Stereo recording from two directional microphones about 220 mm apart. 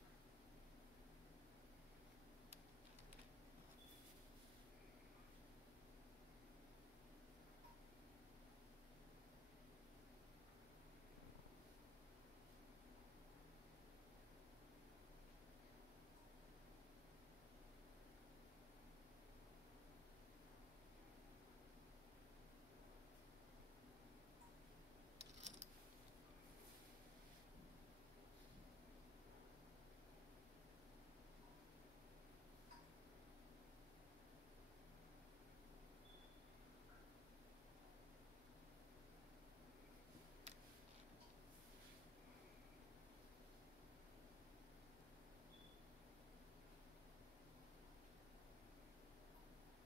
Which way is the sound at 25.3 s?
30° right (ahead or behind).